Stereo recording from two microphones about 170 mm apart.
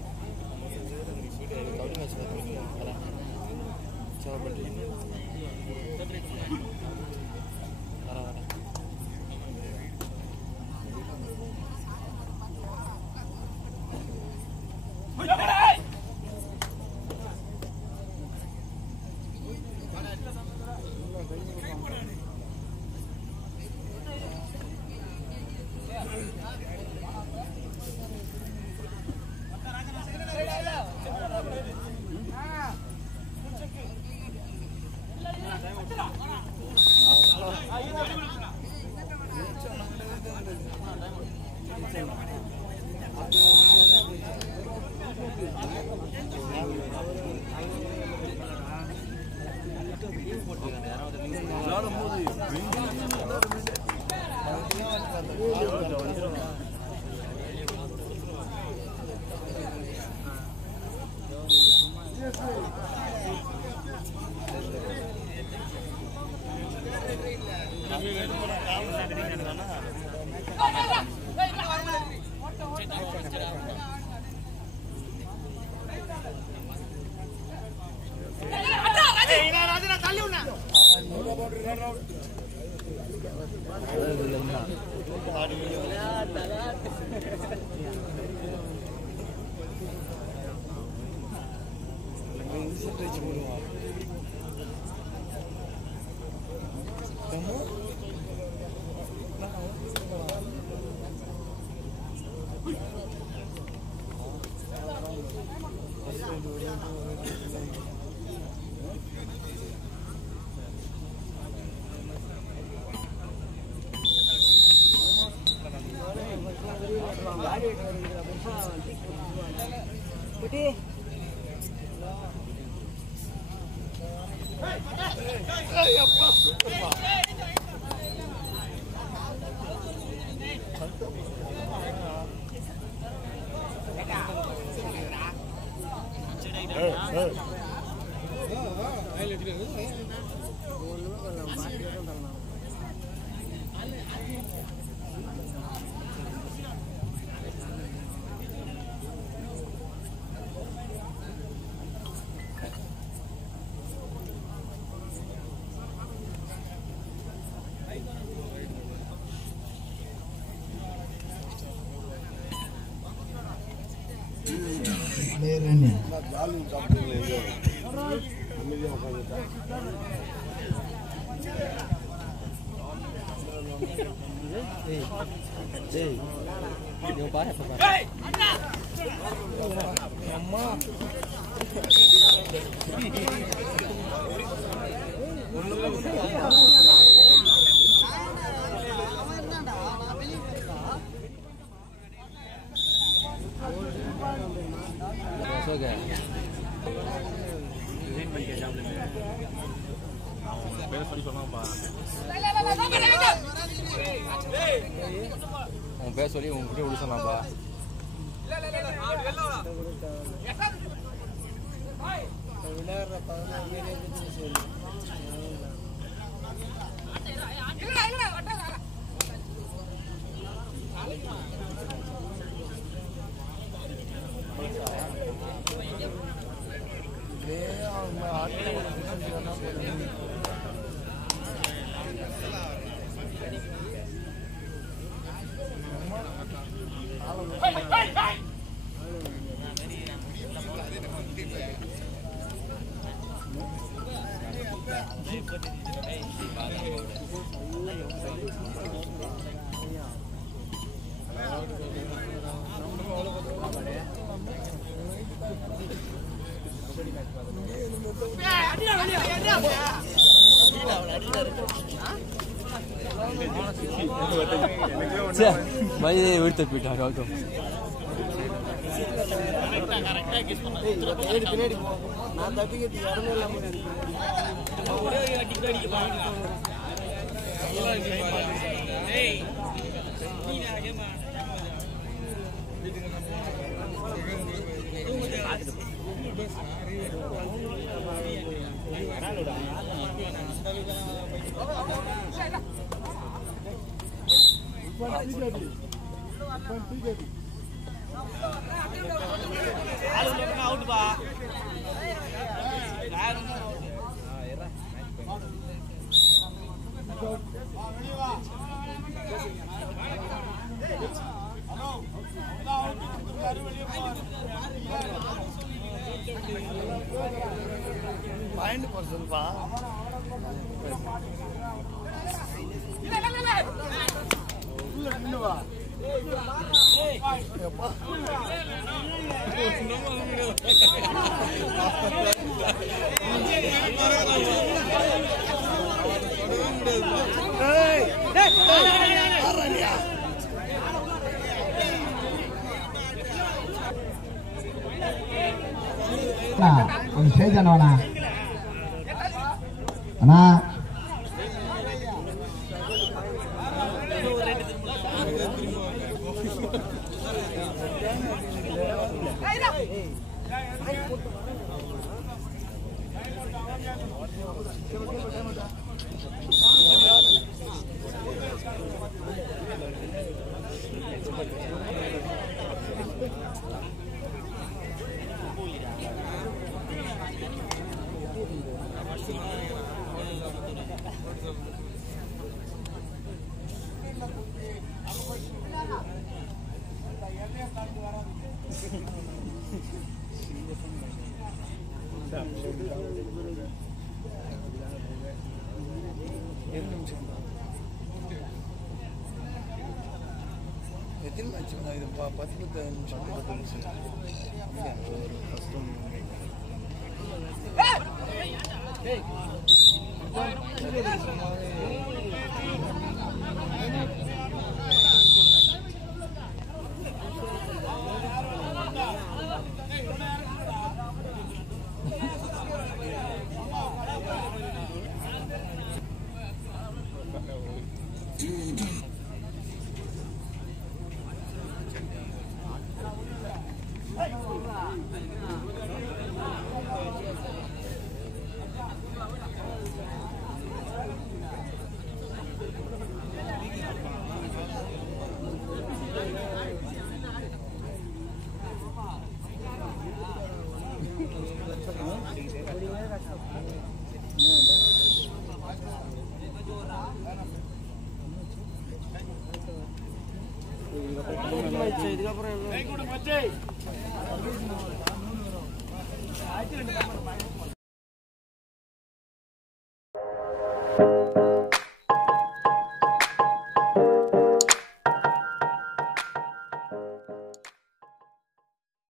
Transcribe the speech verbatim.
Kau ni masih satu ni lah. Coba beli. Arah arah. Putih. Hey, apa? Hey, hey. Hey, yang parah apa? Hey, anak. Mama. हो गया design बन गया जाम लेने पहले sorry फरमा बा उन पे सॉरी उन के उड़सा ना बा ले ले ले हां वेल्लो ऐसा भाई विनर पावना ये ले सॉरी இல்ல இல்ல வட்ட ले और मैं आटे करना पड़ेगा भाई उड़ते पीठा Gautam out ba find person ba ಒಂದು ಸ್ಟೇಜ್ ಅನ್ನೋಣ ಅಣ್ಣ Etin macam itu apa sih tu macam apa tu sih? Ya, custom. Hey.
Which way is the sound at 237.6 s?
5° right (ahead or behind).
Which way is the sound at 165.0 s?
30° right (ahead or behind).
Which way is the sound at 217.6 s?
15° right (ahead or behind).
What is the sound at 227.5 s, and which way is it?
Vehicle, 30° right (ahead or behind).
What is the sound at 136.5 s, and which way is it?
Speech, 40° right (ahead or behind).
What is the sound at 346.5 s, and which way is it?
Chatter, 10° right (ahead or behind).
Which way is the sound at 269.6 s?
40° right (ahead or behind).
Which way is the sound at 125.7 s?
45° right (ahead or behind).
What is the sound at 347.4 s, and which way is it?
A man's voice, 10° right (ahead or behind).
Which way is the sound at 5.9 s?
55° right (ahead or behind).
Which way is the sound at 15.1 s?
15° right (ahead or behind).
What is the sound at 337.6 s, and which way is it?
Hubbub, 55° right (ahead or behind).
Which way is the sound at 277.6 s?
60° right (ahead or behind).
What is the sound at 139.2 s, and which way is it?
Speech, 65° right (ahead or behind).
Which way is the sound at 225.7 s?
45° right (ahead or behind).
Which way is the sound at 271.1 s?
45° right (ahead or behind).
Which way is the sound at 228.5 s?
45° right (ahead or behind).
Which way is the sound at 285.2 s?
65° right (ahead or behind).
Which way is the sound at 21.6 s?
60° right (ahead or behind).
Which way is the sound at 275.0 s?
60° right (ahead or behind).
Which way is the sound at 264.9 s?
15° right (ahead or behind).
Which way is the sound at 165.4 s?
50° right (ahead or behind).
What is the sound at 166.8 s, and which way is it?
Speech, 60° right (ahead or behind).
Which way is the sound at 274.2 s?
40° right (ahead or behind).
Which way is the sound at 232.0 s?
50° right (ahead or behind).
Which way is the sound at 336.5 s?
60° right (ahead or behind).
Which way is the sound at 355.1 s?
55° right (ahead or behind).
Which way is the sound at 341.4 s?
65° right (ahead or behind).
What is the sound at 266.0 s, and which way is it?
A man's voice, 20° left (ahead or behind).